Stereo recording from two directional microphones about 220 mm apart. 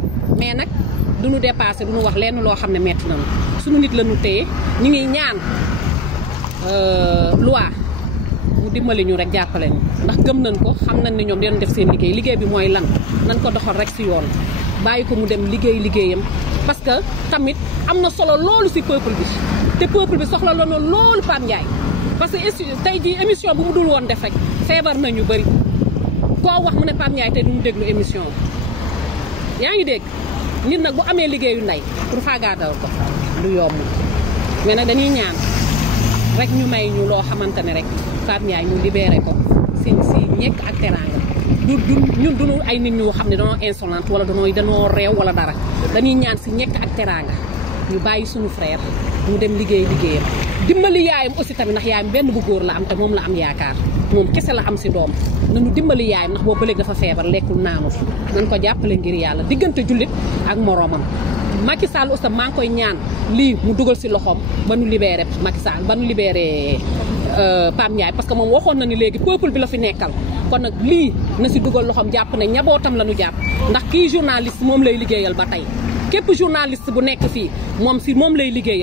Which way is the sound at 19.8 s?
50° right (ahead or behind).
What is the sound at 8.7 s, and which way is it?
Speech, 50° right (ahead or behind).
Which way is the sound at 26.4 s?
55° right (ahead or behind).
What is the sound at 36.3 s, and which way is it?
Speech, 50° right (ahead or behind).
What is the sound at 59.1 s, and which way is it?
Speech, 45° right (ahead or behind).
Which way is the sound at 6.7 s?
50° right (ahead or behind).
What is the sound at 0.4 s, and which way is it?
Speech, 50° right (ahead or behind).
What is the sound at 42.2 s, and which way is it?
Speech, 50° right (ahead or behind).